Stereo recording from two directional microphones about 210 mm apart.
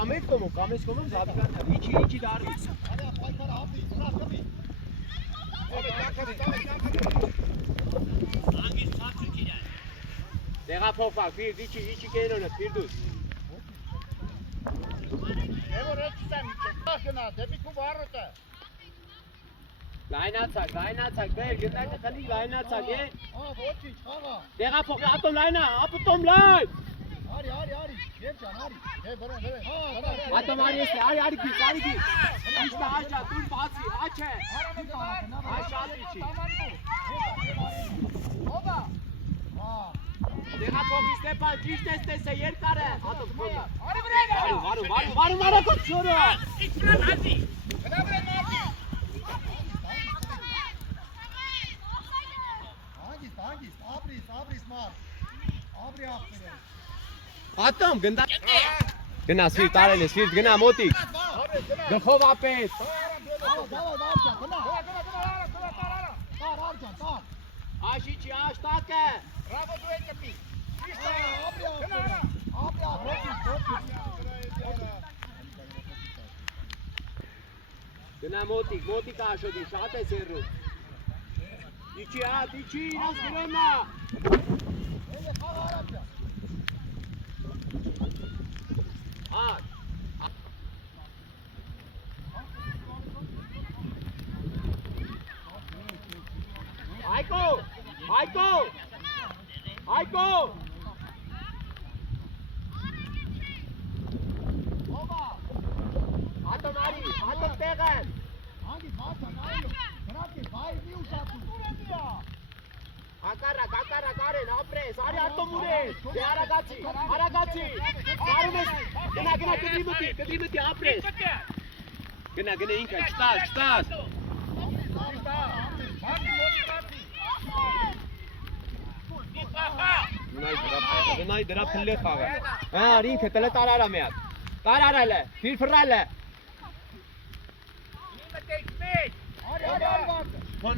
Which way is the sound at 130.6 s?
45° left (ahead or behind).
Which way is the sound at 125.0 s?
30° left (ahead or behind).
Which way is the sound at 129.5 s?
20° right (ahead or behind).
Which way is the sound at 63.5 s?
35° left (ahead or behind).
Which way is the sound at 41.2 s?
30° left (ahead or behind).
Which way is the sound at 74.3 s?
40° left (ahead or behind).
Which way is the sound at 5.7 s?
45° left (ahead or behind).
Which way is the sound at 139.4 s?
50° left (ahead or behind).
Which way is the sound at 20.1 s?
45° left (ahead or behind).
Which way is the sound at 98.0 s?
35° left (ahead or behind).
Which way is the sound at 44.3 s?
35° left (ahead or behind).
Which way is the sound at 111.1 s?
30° left (ahead or behind).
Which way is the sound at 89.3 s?
50° left (ahead or behind).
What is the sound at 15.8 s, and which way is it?
Speech, 45° left (ahead or behind).